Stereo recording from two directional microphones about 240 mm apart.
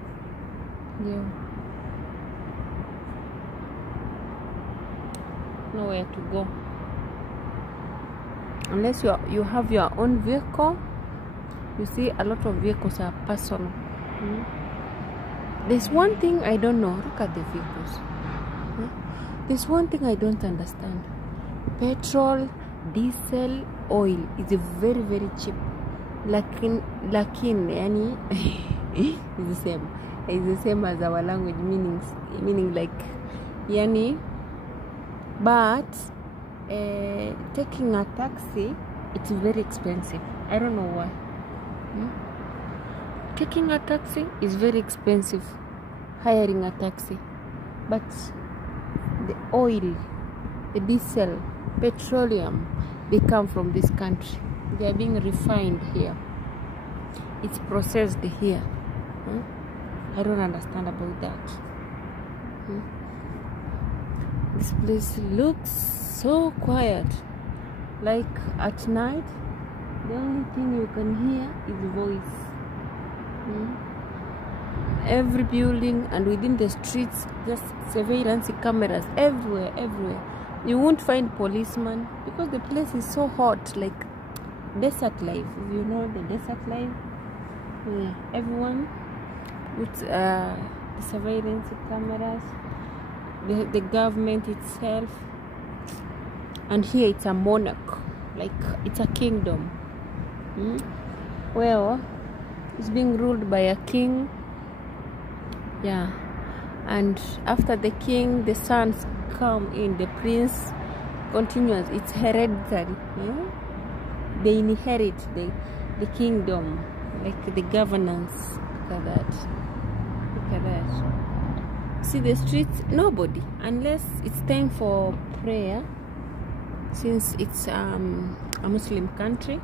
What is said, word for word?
Entendeu? Nowhere to go. Unless you, are, you have your own vehicle. You see, a lot of vehicles are personal. Hmm? There's one thing I don't know. Look at the vehicles. Hmm? There's one thing I don't understand. Petrol, diesel, oil is very very cheap. Lakin, lakin, yani, it's the same. It's the same as our language meanings, meaning like, yani. But uh, taking a taxi, it's very expensive. I don't know why. Hmm? Taking a taxi is very expensive. Hiring a taxi, but the oil, the diesel, petroleum, they come from this country. They are being refined here. It's processed here. Hmm? I don't understand about that. Hmm? This place looks so quiet. Like at night, the only thing you can hear is voice. Hmm? Every building and within the streets, just surveillance cameras everywhere, everywhere. You won't find policemen because the place is so hot, like desert life. If you know the desert life, yeah, everyone with uh, the surveillance cameras, the, the government itself, and here it's a monarch, like it's a kingdom. Hmm? Well, it's being ruled by a king. Yeah, and after the king, the sons come in. The prince continues. It's hereditary. Yeah? They inherit the the kingdom, like the governance. Look at that. Look at that. See the streets. Nobody, unless it's time for prayer. Since it's um, a Muslim country.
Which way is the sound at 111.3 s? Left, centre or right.
Centre.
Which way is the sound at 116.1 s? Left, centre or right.
Right.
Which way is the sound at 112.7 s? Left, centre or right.
Centre.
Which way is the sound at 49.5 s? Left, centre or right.
Centre.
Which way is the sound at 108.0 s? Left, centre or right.
Centre.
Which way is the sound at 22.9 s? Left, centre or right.
Centre.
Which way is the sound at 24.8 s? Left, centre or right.
Centre.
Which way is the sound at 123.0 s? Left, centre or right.
Right.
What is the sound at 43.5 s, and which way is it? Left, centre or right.
Speech, right.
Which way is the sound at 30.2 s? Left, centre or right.
Centre.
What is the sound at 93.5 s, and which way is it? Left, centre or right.
Speech, right.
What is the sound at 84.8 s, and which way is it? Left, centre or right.
Speech, right.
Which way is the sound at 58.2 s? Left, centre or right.
Centre.